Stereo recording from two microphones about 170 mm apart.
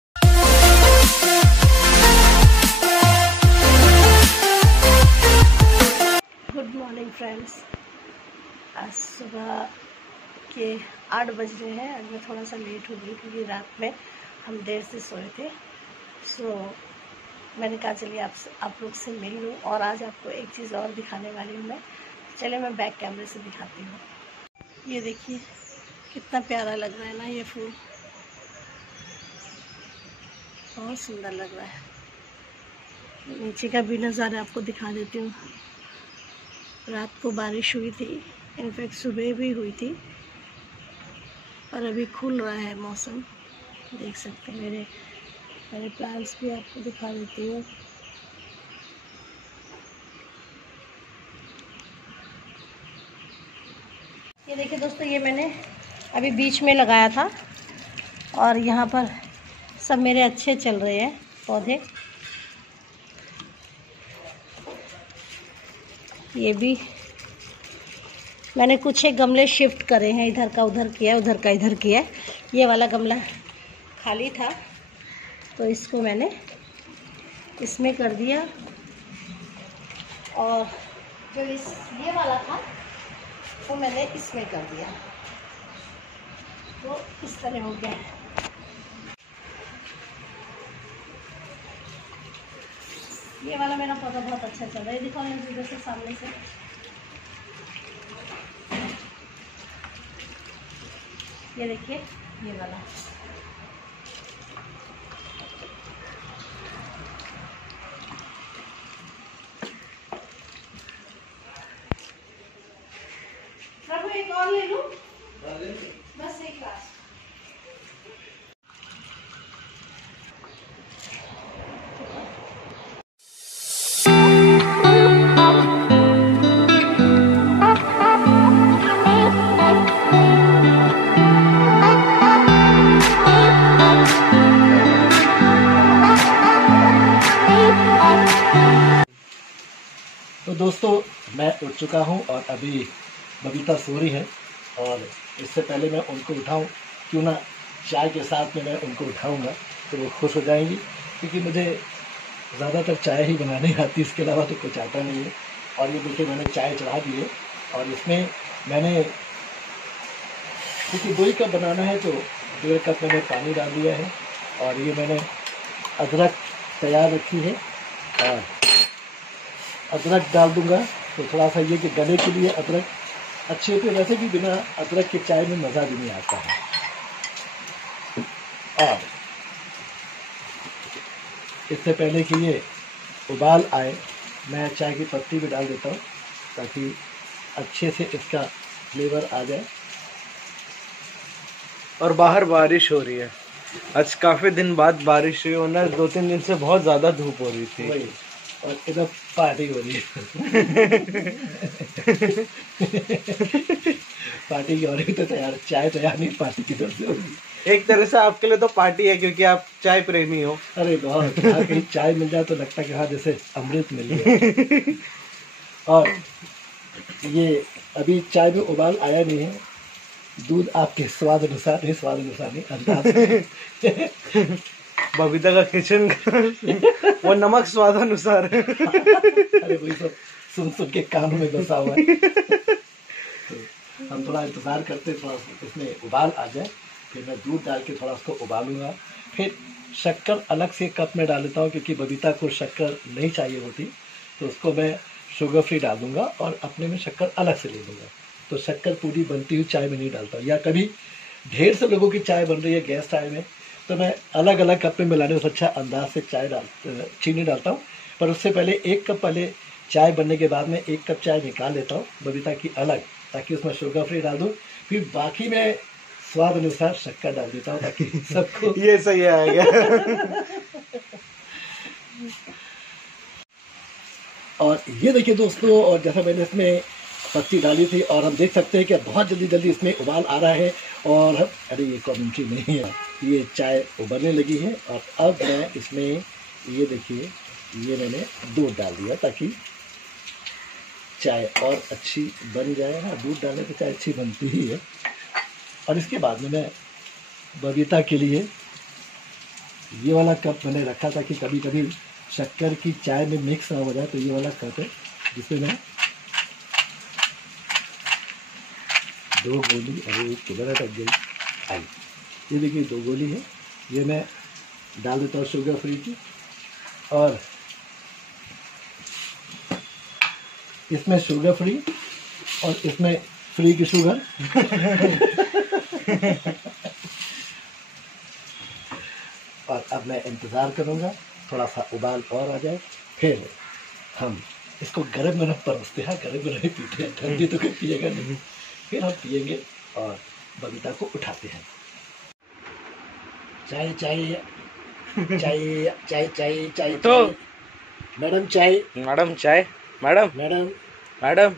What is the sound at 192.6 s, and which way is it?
A man's voice, 10° left (ahead or behind).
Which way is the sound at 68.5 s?
45° left (ahead or behind).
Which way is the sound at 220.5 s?
40° right (ahead or behind).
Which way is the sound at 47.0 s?
25° left (ahead or behind).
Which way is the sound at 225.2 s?
20° right (ahead or behind).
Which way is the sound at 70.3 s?
45° left (ahead or behind).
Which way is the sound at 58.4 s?
20° left (ahead or behind).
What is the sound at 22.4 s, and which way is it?
A woman's voice, 10° right (ahead or behind).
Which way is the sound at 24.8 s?
5° left (ahead or behind).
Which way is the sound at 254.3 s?
5° left (ahead or behind).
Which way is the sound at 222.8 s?
20° right (ahead or behind).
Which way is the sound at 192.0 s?
5° right (ahead or behind).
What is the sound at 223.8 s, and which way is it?
Speech, 5° left (ahead or behind).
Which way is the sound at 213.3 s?
Centre (ahead or behind).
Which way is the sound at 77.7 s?
65° left (ahead or behind).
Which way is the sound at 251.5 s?
Centre (ahead or behind).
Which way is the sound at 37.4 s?
5° right (ahead or behind).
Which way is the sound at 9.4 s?
10° left (ahead or behind).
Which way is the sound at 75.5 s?
65° left (ahead or behind).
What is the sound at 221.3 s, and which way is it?
Speech, 15° right (ahead or behind).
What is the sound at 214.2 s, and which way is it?
Speech, 20° right (ahead or behind).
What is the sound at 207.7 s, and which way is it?
Speech, 20° right (ahead or behind).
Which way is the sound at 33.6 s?
10° right (ahead or behind).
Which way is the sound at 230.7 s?
10° left (ahead or behind).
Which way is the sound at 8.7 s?
15° right (ahead or behind).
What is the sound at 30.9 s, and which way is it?
Speech, centre (ahead or behind).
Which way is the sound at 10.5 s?
15° right (ahead or behind).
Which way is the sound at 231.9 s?
20° right (ahead or behind).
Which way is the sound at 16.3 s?
15° right (ahead or behind).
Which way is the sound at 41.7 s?
Centre (ahead or behind).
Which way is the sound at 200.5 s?
5° right (ahead or behind).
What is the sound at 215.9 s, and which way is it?
Speech, 5° left (ahead or behind).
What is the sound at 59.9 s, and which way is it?
A woman's voice, 30° left (ahead or behind).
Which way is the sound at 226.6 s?
5° right (ahead or behind).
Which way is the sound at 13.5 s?
15° right (ahead or behind).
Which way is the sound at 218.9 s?
40° right (ahead or behind).